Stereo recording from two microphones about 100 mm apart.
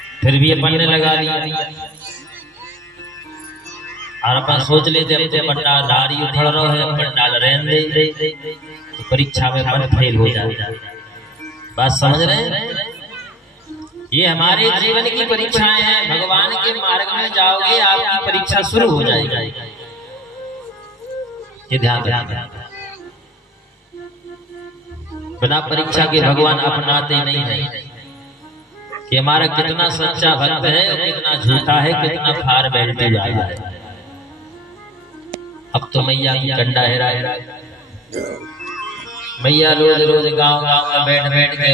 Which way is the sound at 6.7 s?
15° left (ahead or behind).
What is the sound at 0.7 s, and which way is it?
Speech, 5° left (ahead or behind).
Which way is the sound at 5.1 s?
15° left (ahead or behind).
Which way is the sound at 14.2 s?
30° left (ahead or behind).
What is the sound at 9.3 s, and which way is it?
Speech, 30° left (ahead or behind).